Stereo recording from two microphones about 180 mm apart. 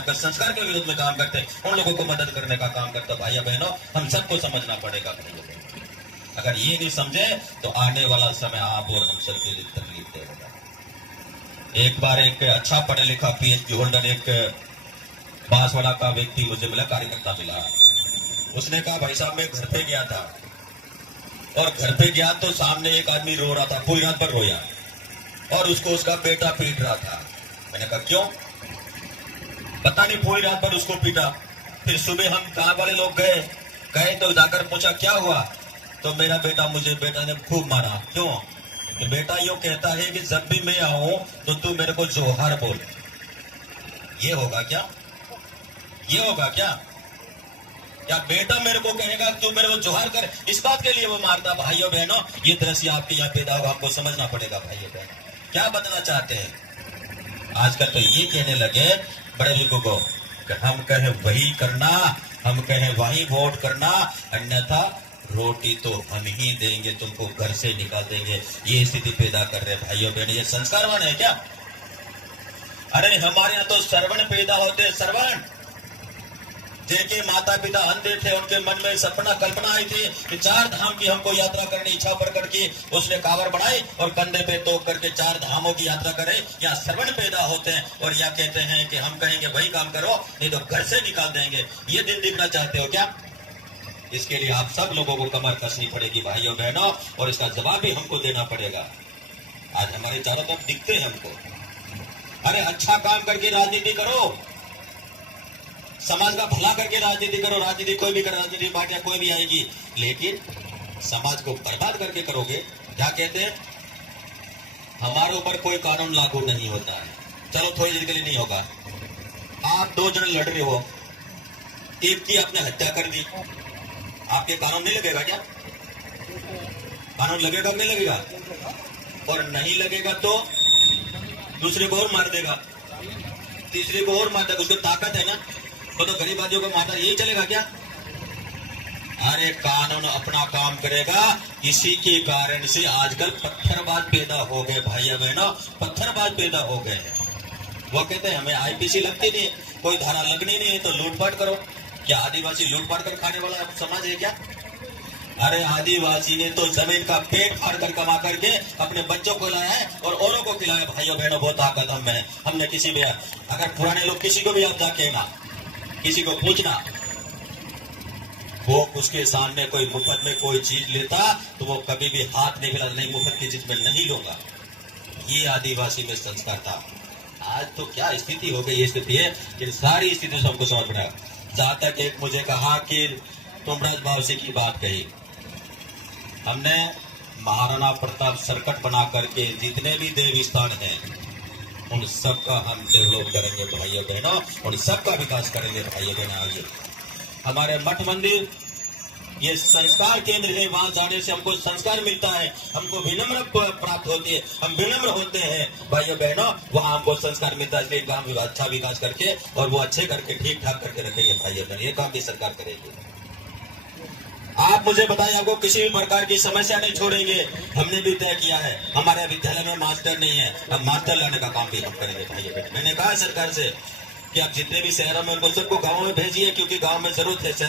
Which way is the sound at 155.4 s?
40° right (ahead or behind).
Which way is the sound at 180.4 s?
40° right (ahead or behind).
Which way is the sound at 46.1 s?
45° right (ahead or behind).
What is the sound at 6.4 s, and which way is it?
Speech, 45° right (ahead or behind).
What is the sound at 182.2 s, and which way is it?
Speech, 40° right (ahead or behind).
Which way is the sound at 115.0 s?
40° right (ahead or behind).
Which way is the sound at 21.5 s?
45° right (ahead or behind).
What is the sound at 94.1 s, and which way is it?
A man's voice, 45° right (ahead or behind).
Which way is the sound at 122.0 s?
45° right (ahead or behind).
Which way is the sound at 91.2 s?
45° right (ahead or behind).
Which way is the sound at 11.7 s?
45° right (ahead or behind).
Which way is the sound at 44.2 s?
45° right (ahead or behind).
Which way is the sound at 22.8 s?
45° right (ahead or behind).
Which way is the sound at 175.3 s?
40° right (ahead or behind).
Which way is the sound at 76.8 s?
45° right (ahead or behind).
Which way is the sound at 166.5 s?
45° right (ahead or behind).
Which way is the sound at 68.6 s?
45° right (ahead or behind).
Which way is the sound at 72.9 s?
45° right (ahead or behind).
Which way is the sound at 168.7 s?
40° right (ahead or behind).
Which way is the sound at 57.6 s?
45° right (ahead or behind).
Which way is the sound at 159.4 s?
40° right (ahead or behind).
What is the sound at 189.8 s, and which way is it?
Music, 40° right (ahead or behind).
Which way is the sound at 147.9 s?
40° right (ahead or behind).